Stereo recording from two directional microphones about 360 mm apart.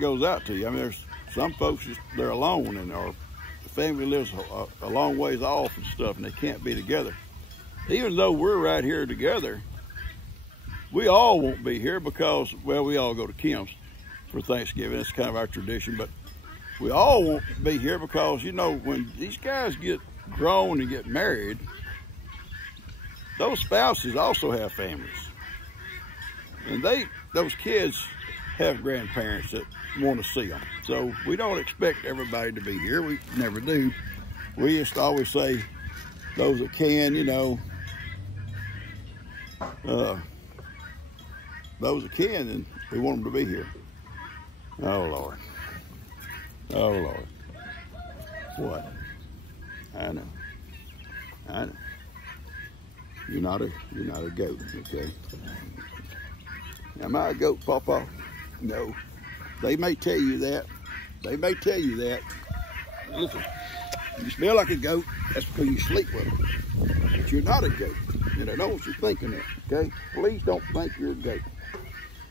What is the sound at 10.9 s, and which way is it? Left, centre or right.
Speech, centre.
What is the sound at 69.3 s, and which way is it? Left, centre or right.
Speech, left.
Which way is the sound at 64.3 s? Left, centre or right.
Centre.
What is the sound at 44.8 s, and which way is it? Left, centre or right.
Speech, centre.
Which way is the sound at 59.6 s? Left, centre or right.
Centre.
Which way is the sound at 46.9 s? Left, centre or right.
Left.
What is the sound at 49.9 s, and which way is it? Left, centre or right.
Speech, centre.